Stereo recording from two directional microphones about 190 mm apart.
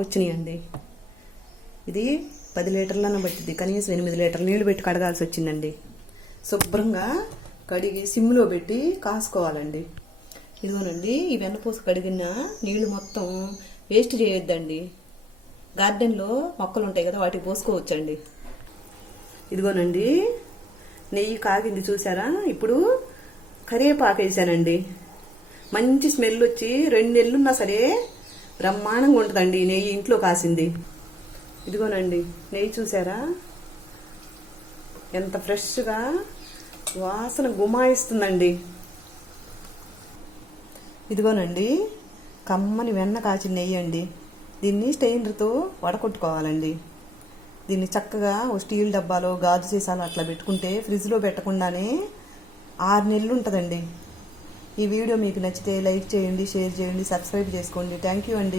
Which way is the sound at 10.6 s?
25° left (ahead or behind).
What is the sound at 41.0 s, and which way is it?
A woman's voice, 10° left (ahead or behind).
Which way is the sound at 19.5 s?
10° left (ahead or behind).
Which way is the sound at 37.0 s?
10° left (ahead or behind).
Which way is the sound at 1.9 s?
15° left (ahead or behind).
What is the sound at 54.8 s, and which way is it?
A woman's voice, 15° left (ahead or behind).